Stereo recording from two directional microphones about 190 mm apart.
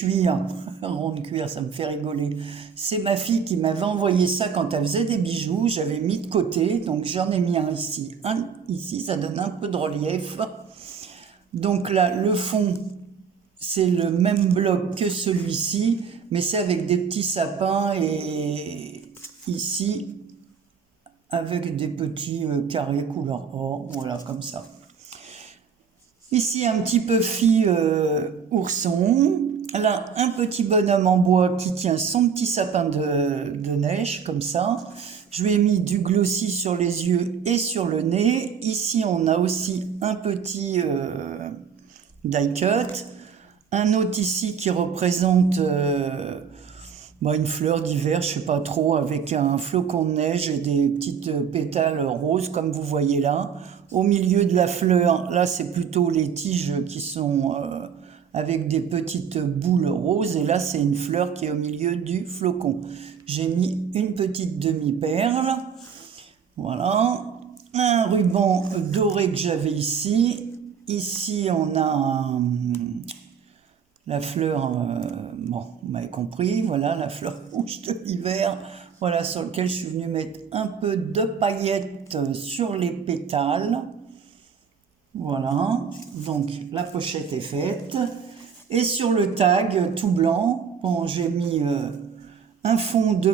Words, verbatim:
cuir, ronde cuir, ça me fait rigoler. C'est ma fille qui m'avait envoyé ça quand elle faisait des bijoux, j'avais mis de côté, donc j'en ai mis un ici. Un ici, ça donne un peu de relief. Donc là, le fond, c'est le même bloc que celui-ci, mais c'est avec des petits sapins et ici, avec des petits euh, carrés couleur or, voilà, comme ça. Ici, un petit puffy euh, ourson. Là, un petit bonhomme en bois qui tient son petit sapin de, de neige, comme ça. Je lui ai mis du glossy sur les yeux et sur le nez. Ici, on a aussi un petit euh, die cut. Un autre ici qui représente euh, bah, une fleur d'hiver, je sais pas trop, avec un flocon de neige et des petites pétales roses, comme vous voyez là. Au milieu de la fleur, là, c'est plutôt les tiges qui sont... Euh, avec des petites boules roses, et là c'est une fleur qui est au milieu du flocon. J'ai mis une petite demi-perle, voilà, un ruban doré que j'avais ici. Ici on a un, la fleur, euh, bon, vous m'avez compris, voilà la fleur rouge de l'hiver, voilà, sur lequel je suis venue mettre un peu de paillettes sur les pétales. Voilà, donc la pochette est faite. Et sur le tag tout blanc, bon, j'ai mis euh, un fond de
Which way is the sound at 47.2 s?
35° right (ahead or behind).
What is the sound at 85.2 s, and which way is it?
A man's voice, 25° right (ahead or behind).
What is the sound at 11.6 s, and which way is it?
A woman's voice, 30° right (ahead or behind).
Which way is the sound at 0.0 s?
30° right (ahead or behind).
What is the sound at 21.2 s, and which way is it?
Speech, 25° right (ahead or behind).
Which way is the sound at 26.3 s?
35° right (ahead or behind).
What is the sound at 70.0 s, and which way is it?
A man's voice, 30° right (ahead or behind).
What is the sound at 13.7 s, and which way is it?
A woman's voice, 30° right (ahead or behind).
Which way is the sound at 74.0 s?
35° right (ahead or behind).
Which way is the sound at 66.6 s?
30° right (ahead or behind).